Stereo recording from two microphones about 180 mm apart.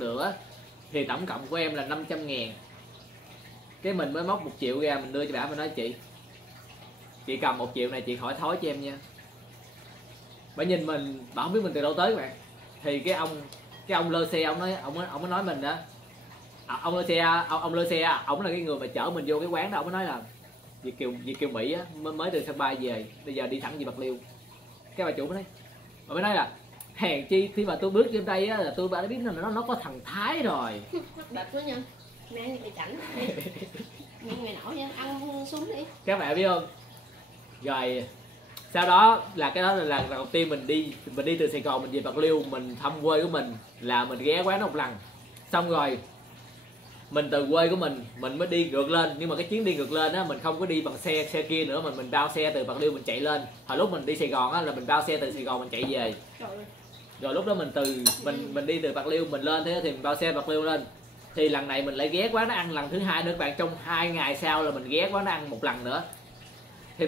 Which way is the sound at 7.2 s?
10° left (ahead or behind).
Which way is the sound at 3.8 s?
5° left (ahead or behind).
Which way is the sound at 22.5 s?
5° left (ahead or behind).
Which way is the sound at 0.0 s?
5° left (ahead or behind).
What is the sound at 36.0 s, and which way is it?
Speech, 5° left (ahead or behind).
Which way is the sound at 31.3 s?
60° right (ahead or behind).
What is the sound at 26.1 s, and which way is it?
Speech, 10° left (ahead or behind).